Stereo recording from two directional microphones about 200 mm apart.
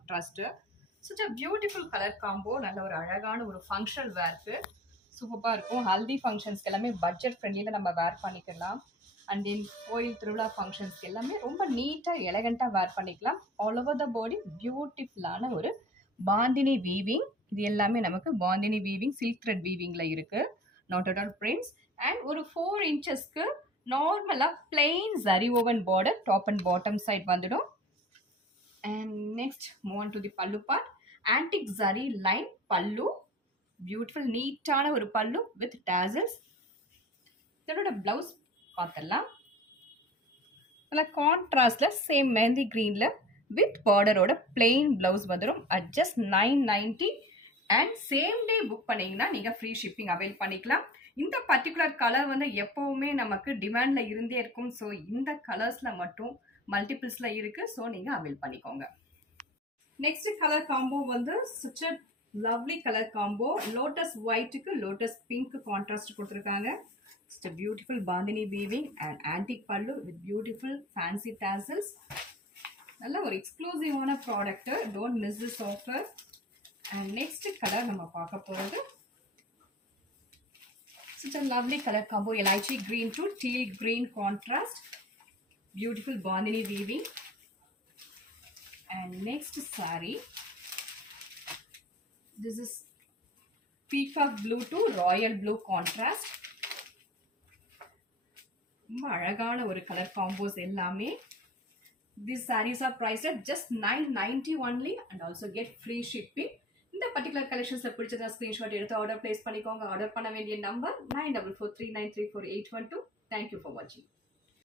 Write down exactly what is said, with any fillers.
Trust. such a beautiful colour combo. நல்ல ஒரு அழகான ஒரு ஃபங்க்ஷனல் வேர்க்கு சூப்பராக இருக்கும். ஹல்தி ஃபங்க்ஷன்ஸ்க்கு எல்லாமே பட்ஜெட் ஃப்ரெண்ட்லியில் நம்ம வேர் பண்ணிக்கலாம். அண்ட் தென் கோயில் திருவிழா ஃபங்க்ஷன்ஸ்க்கு எல்லாமே ரொம்ப நீட்டாக எலகண்ட்டாக வேர் பண்ணிக்கலாம். ஆல் ஓவர் த பாடி பியூட்டிஃபுல்லான ஒரு பாந்தினி வீவிங். இது எல்லாமே நமக்கு பாந்தினி வீவிங் சில்க் த்ரெட் வீவிங்கில் இருக்குது. Not at all prints. And ஒரு ஃபோர் இன்ச்சஸ்க்கு நார்மலாக plain zari oven border top and bottom side வந்துடும். And next move on to the பல்லு பார்ட். ஆன்டிக் ஜரி லைன் பல்லு. பியூட்டிஃபுல் நீட்டான ஒரு பல்லு வித் டாசல்ஸ். இதோட ப்ளவுஸ் பார்த்துடலாம். நல்லா கான்ட்ராஸ்டில் சேம் மெஹந்தி க்ரீனில் வித் பார்டரோட பிளெயின் ப்ளவுஸ் வந்துடும். At just nine ninety. And same day book பண்ணிங்கன்னா நீங்கள் ஃப்ரீ ஷிப்பிங் அவைல் பண்ணிக்கலாம். இந்த பர்டிகுலர் கலர் வந்து எப்போவுமே நமக்கு டிமாண்டில் இருந்தே இருக்கும். ஸோ இந்த கலர்ஸில் மட்டும் மல்டிபிள்ஸில் இருக்குது. ஸோ நீங்கள் அவைல் பண்ணிக்கோங்க. நெக்ஸ்ட் கலர் காம்போ வந்து such a lovely colour combo. Lotus ஒயிட்டுக்கு lotus pink contrast கொடுத்துருக்காங்க. It's a beautiful bandhani weaving and antique பல்லு வித் பியூட்டிஃபுல் ஃபேன்சி டாசல்ஸ். நல்ல ஒரு எக்ஸ்க்ளூசிவான product. Don't miss this offer. And next colour நம்ம பார்க்க போகிறது such a lovely color combo. Elaichi green to teal green contrast. Beautiful bandhani weaving. And next saree. This is peacock blue to royal blue contrast. அழகான ஒரு colour combos எல்லாமே. These sarees are priced at just nine ninety only and also get free shipping. இந்த particular கலெக்ஷன்ஸில் பிடிச்சதா screenshot எடுத்து order place பண்ணிக்கோங்க. Order பண்ண வேண்டிய number nine double four three nine three four eight one two. Thank you for வாட்சிங்.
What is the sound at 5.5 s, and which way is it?
Speech, 30° right (ahead or behind).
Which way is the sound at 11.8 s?
25° right (ahead or behind).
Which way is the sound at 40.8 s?
30° right (ahead or behind).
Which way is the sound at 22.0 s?
30° right (ahead or behind).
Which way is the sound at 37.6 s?
25° right (ahead or behind).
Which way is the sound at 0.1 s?
35° right (ahead or behind).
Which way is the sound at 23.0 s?
25° right (ahead or behind).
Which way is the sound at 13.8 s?
30° right (ahead or behind).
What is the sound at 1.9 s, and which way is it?
Speech, 15° right (ahead or behind).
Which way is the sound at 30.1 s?
30° right (ahead or behind).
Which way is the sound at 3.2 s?
15° right (ahead or behind).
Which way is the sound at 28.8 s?
40° right (ahead or behind).